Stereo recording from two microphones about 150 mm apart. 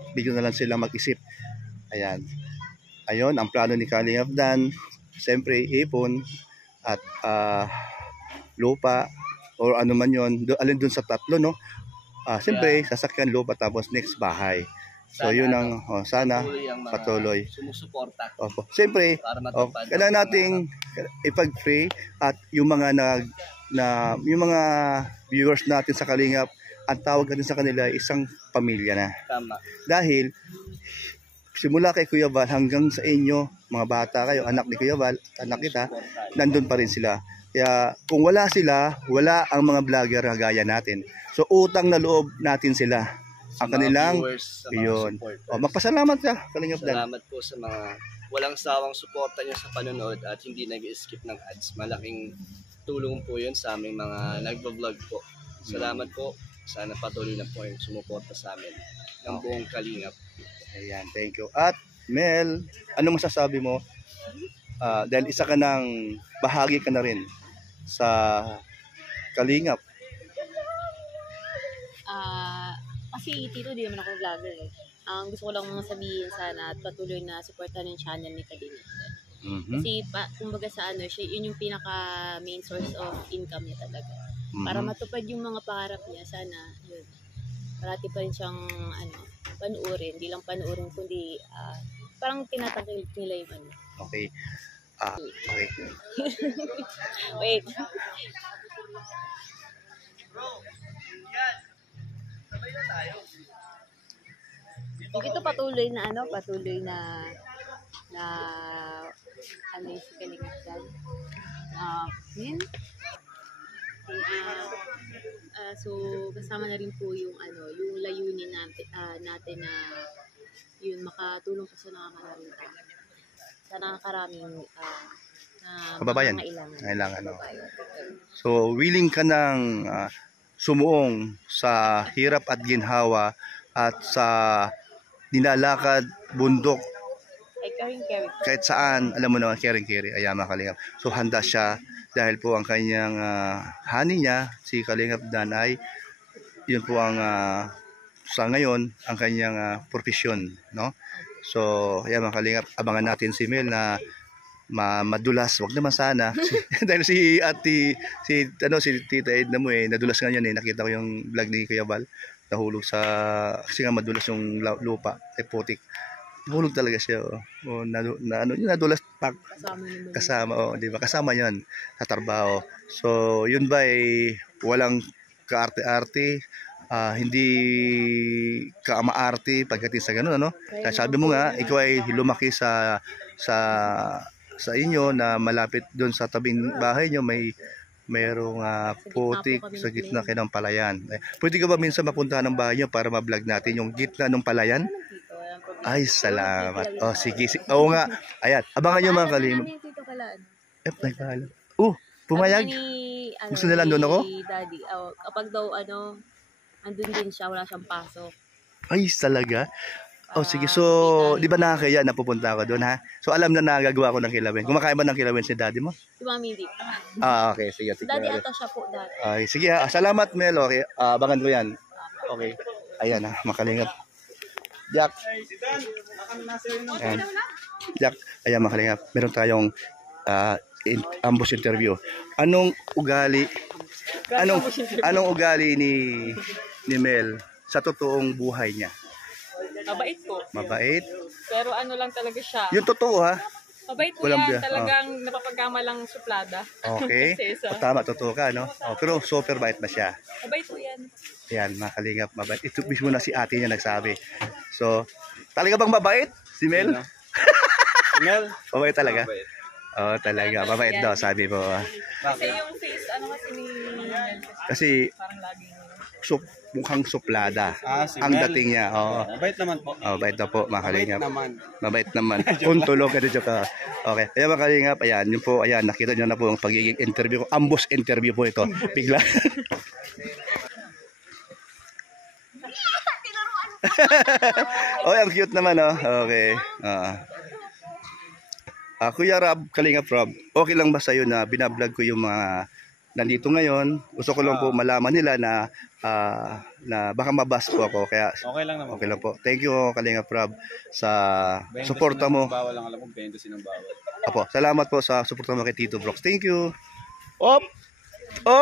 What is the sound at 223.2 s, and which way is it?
Speech, 20° right (ahead or behind).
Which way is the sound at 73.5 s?
5° left (ahead or behind).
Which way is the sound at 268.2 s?
30° right (ahead or behind).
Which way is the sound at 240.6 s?
20° right (ahead or behind).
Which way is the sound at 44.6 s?
20° right (ahead or behind).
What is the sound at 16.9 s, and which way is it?
Speech, 20° right (ahead or behind).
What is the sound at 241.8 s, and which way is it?
Speech, 30° right (ahead or behind).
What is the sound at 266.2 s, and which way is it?
Speech, 30° right (ahead or behind).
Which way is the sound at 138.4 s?
15° right (ahead or behind).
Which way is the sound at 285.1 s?
20° right (ahead or behind).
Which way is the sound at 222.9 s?
35° right (ahead or behind).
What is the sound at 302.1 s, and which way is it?
Speech, 20° right (ahead or behind).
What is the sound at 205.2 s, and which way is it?
A man's voice, 40° right (ahead or behind).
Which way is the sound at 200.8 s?
15° right (ahead or behind).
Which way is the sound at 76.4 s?
5° right (ahead or behind).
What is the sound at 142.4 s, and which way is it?
Speech, 15° right (ahead or behind).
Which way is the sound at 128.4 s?
15° right (ahead or behind).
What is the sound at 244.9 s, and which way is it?
Speech, 45° right (ahead or behind).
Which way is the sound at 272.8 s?
40° right (ahead or behind).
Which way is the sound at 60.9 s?
20° right (ahead or behind).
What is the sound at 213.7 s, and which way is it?
Speech, 15° right (ahead or behind).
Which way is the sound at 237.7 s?
15° right (ahead or behind).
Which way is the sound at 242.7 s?
20° right (ahead or behind).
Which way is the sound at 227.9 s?
35° right (ahead or behind).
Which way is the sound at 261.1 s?
20° right (ahead or behind).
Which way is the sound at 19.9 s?
20° right (ahead or behind).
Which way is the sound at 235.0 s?
20° right (ahead or behind).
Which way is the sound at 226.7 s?
25° right (ahead or behind).